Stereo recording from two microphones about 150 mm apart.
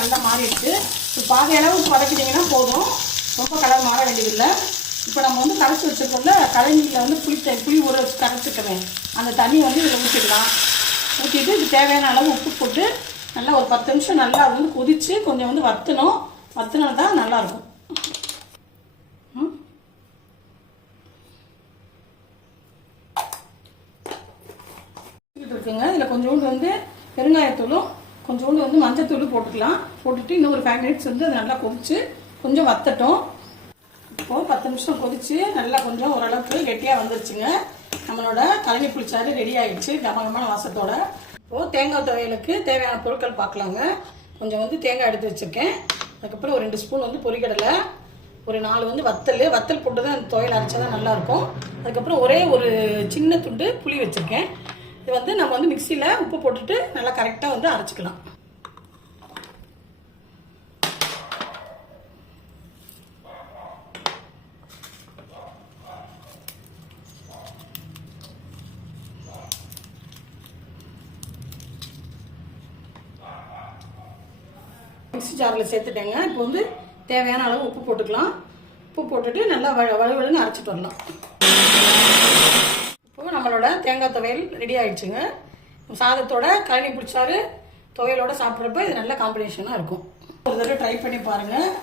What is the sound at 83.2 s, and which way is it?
A woman's voice, 55° right (ahead or behind).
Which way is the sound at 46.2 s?
65° right (ahead or behind).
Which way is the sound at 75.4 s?
70° right (ahead or behind).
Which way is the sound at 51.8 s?
50° right (ahead or behind).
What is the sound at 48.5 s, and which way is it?
A woman's voice, 60° right (ahead or behind).